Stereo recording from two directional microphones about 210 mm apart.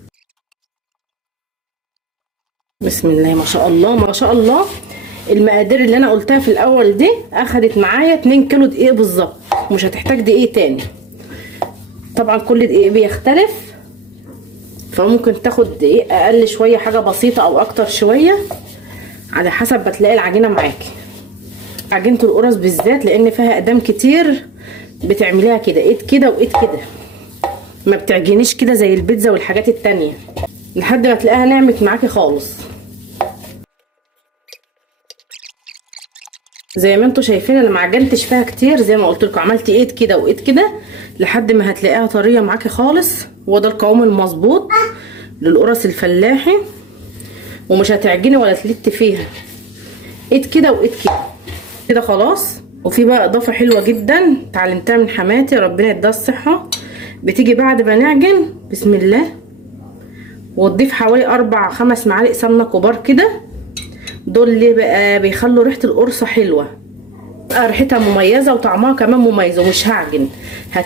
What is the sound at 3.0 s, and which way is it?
A woman's voice, 55° right (ahead or behind).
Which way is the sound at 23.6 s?
55° right (ahead or behind).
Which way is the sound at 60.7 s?
55° right (ahead or behind).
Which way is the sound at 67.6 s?
55° right (ahead or behind).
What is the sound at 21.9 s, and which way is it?
A woman's voice, 55° right (ahead or behind).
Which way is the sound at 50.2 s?
50° right (ahead or behind).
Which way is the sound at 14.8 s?
55° right (ahead or behind).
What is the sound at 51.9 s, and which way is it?
Speech, 45° right (ahead or behind).